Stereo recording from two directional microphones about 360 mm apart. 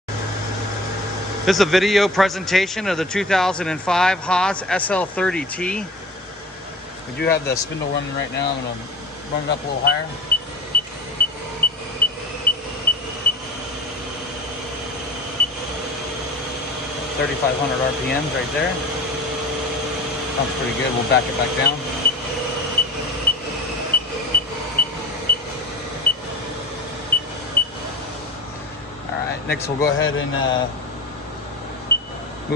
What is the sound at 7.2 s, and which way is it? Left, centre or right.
Speech, left.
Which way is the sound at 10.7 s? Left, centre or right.
Left.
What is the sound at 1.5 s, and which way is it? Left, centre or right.
A man's voice, centre.